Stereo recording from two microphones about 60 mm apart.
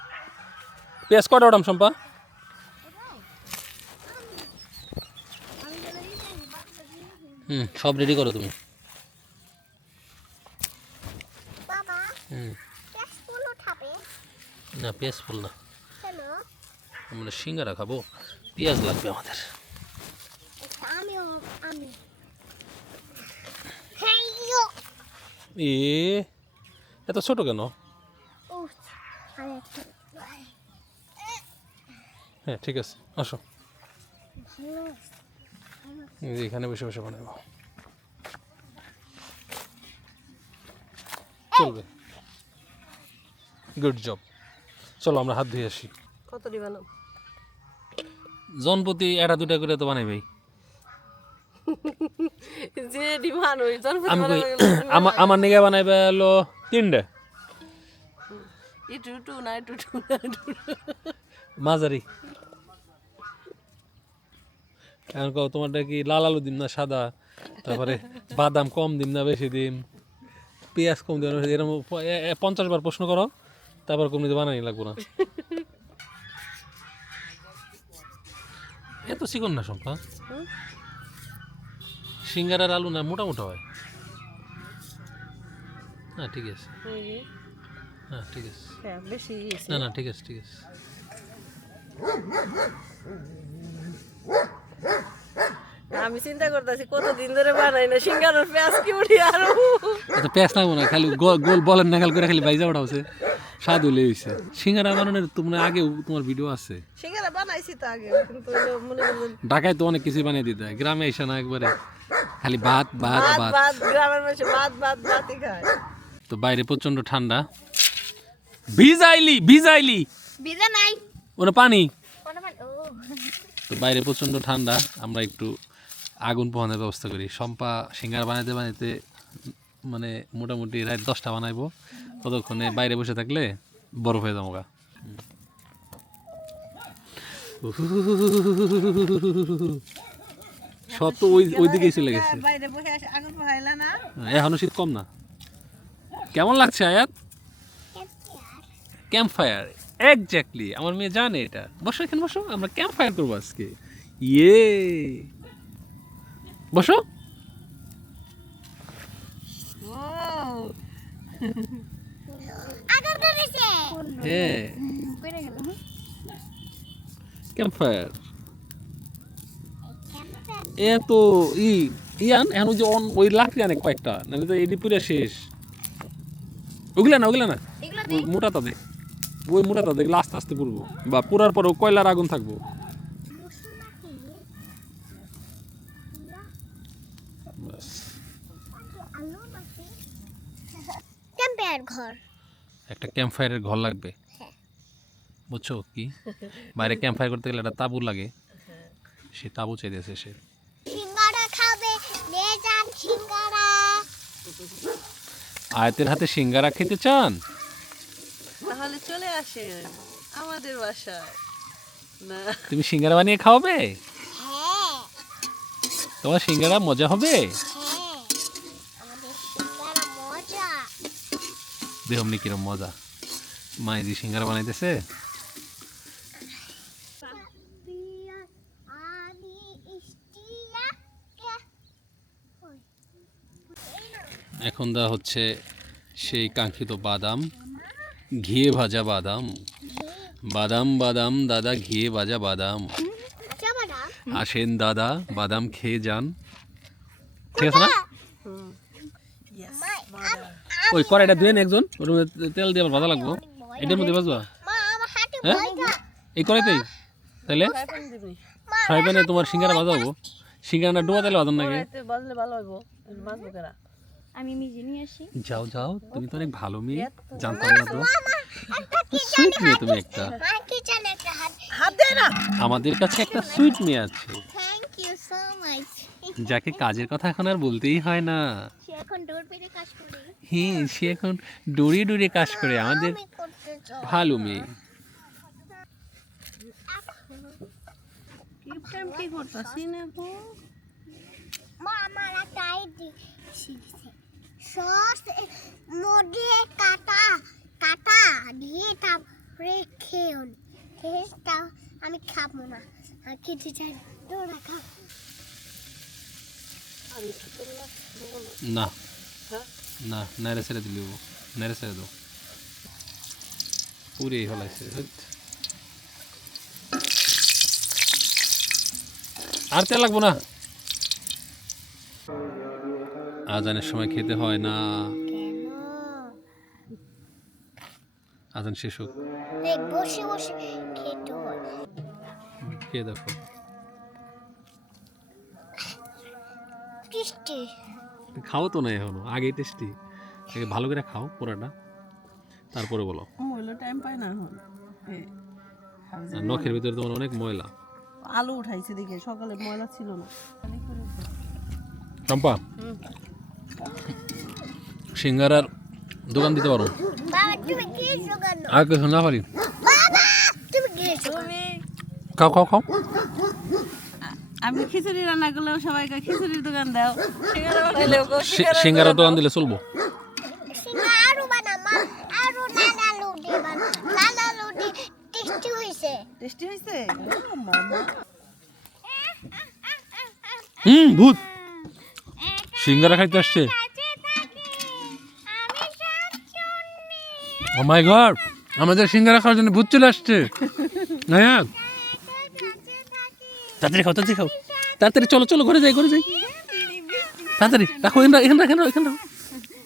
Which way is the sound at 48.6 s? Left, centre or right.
Centre.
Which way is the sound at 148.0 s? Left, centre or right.
Centre.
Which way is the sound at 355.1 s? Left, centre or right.
Centre.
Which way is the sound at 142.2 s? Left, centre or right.
Right.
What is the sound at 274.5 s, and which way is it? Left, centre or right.
Oink, left.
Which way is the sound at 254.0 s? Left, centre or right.
Centre.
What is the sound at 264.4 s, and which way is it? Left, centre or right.
Speech, left.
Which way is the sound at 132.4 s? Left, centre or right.
Centre.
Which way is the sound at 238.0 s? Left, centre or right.
Centre.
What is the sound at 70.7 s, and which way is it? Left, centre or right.
Speech, centre.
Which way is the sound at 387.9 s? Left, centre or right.
Centre.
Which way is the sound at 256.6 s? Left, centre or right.
Centre.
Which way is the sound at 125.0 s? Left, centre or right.
Centre.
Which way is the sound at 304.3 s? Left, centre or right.
Left.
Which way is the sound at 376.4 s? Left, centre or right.
Left.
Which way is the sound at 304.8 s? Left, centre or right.
Centre.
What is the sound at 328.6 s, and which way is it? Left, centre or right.
Speech, centre.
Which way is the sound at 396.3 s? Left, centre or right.
Left.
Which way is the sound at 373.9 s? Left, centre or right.
Centre.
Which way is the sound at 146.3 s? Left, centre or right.
Centre.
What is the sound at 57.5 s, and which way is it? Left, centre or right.
Music, centre.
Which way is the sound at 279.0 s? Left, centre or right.
Right.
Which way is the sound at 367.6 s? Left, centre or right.
Centre.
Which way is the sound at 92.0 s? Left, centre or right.
Left.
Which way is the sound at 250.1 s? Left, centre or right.
Centre.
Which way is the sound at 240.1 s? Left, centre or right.
Centre.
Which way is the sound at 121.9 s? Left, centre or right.
Left.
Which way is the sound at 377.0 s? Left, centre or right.
Left.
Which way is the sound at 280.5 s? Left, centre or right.
Centre.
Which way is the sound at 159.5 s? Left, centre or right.
Centre.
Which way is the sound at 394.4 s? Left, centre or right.
Left.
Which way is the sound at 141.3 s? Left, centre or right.
Centre.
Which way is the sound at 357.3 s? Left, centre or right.
Right.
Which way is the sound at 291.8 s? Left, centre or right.
Left.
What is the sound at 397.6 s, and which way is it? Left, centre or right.
Speech, centre.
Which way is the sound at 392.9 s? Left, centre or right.
Left.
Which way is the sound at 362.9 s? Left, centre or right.
Left.